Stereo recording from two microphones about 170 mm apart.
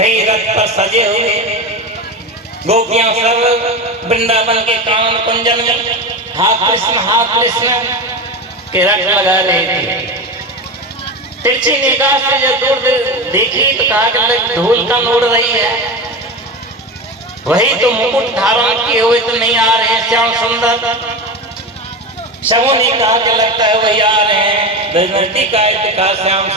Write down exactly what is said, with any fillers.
रथ पर सजे हुए गोपियां सब वृंदावन के कान कुंजन में हाथ कृष्ण हाथ कृष्ण के रख लगा रहे थे। तिरछी निगाह से जब दूर देखी तो कहा कि धूल का उड़ रही है, वही तो मुकुट धारण किए हुए तो नहीं आ रहे श्याम सुंदर। सबों ने कहा कि लगता है वही आ रहे हैं। नजदीक आए तो कहा श्याम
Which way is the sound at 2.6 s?
40° right (ahead or behind).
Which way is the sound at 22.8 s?
20° right (ahead or behind).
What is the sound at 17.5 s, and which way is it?
A man's voice, 5° right (ahead or behind).